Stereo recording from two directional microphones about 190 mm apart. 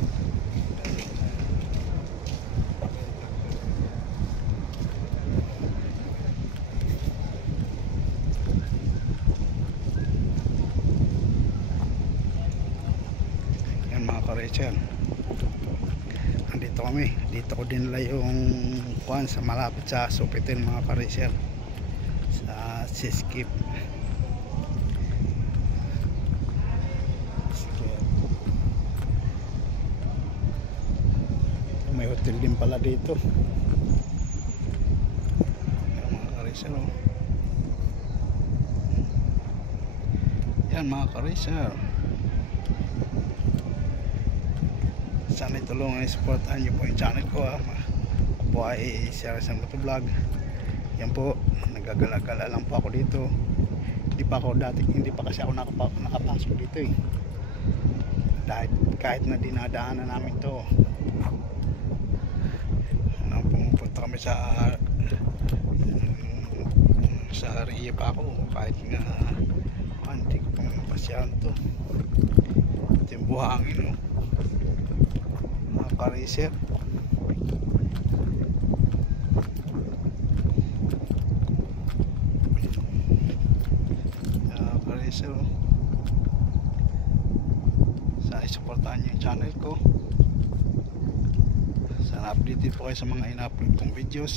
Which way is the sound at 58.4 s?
15° left (ahead or behind).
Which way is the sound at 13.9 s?
5° left (ahead or behind).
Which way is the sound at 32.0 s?
25° left (ahead or behind).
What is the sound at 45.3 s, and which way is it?
Speech, 10° left (ahead or behind).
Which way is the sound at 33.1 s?
30° left (ahead or behind).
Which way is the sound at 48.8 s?
15° left (ahead or behind).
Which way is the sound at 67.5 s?
5° left (ahead or behind).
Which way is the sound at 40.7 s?
5° left (ahead or behind).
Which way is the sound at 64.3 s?
10° left (ahead or behind).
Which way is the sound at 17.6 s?
15° left (ahead or behind).